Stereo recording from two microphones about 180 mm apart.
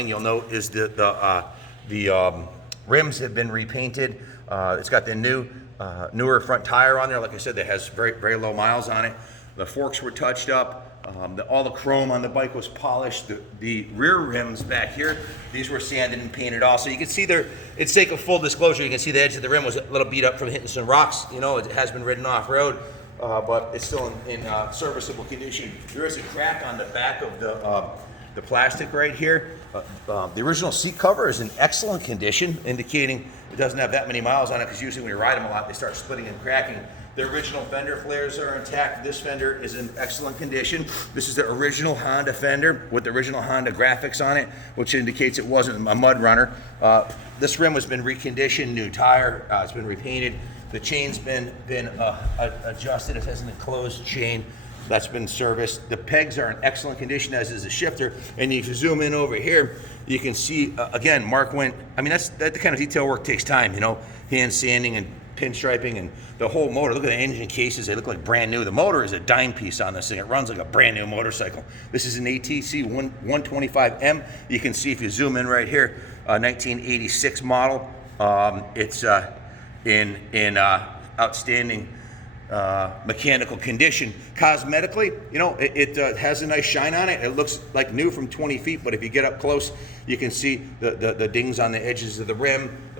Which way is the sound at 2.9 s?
25° left (ahead or behind).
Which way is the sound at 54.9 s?
45° left (ahead or behind).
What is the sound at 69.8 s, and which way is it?
A man's voice, 30° left (ahead or behind).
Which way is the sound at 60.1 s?
40° left (ahead or behind).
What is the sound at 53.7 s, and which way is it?
Speech, 70° left (ahead or behind).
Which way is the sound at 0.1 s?
45° left (ahead or behind).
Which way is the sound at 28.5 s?
45° left (ahead or behind).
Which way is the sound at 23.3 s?
20° left (ahead or behind).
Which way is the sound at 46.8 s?
60° left (ahead or behind).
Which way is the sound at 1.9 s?
40° left (ahead or behind).